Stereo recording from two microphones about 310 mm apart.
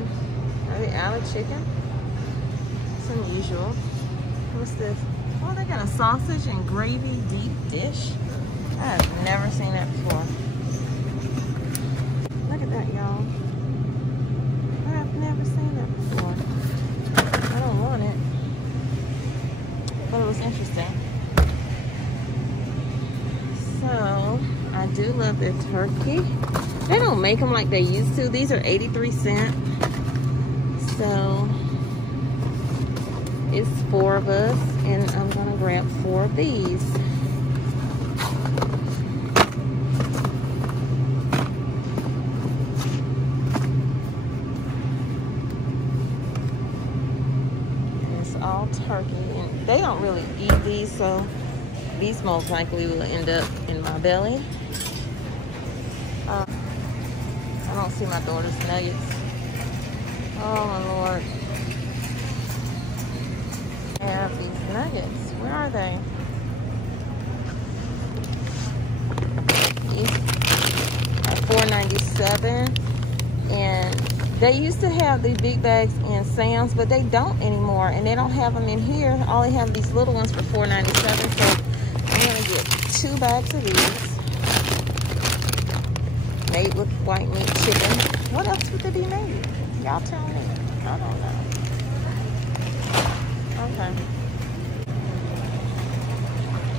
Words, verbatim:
Our chicken. It's unusual. What's this? Oh, they got a sausage and gravy deep dish. I have never seen that before. Look at that, y'all. I have never seen that before. I don't want it, but it was interesting. So, I do love their turkey. They don't make them like they used to. These are eighty-three cents. So it's four of us, and I'm gonna grab four of these. And it's all turkey, and they don't really eat these, so these most likely will end up in my belly. Uh, I don't see my daughter's nuggets. Oh my Lord. I have these nuggets. Where are they? These are four ninety-seven. And they used to have these big bags in Sam's, but they don't anymore. And they don't have them in here. All they have these little ones for four ninety-seven. So I'm gonna get two bags of these. Made with white meat chicken. What else would they be made with? Y'all tell me. I don't know. Okay.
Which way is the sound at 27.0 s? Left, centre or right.
Centre.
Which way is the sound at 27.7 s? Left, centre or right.
Left.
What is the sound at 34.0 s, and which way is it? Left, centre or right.
Speech, centre.